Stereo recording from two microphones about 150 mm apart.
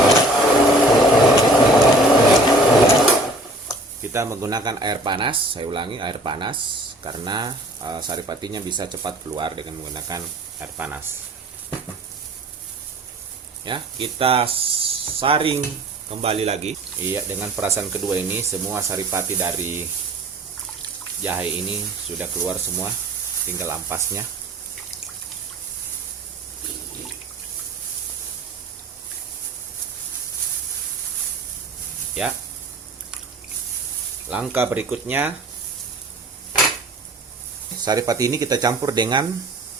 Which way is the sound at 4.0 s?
20° right (ahead or behind).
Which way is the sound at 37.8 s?
25° right (ahead or behind).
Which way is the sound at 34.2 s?
10° right (ahead or behind).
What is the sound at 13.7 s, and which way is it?
Speech, 35° right (ahead or behind).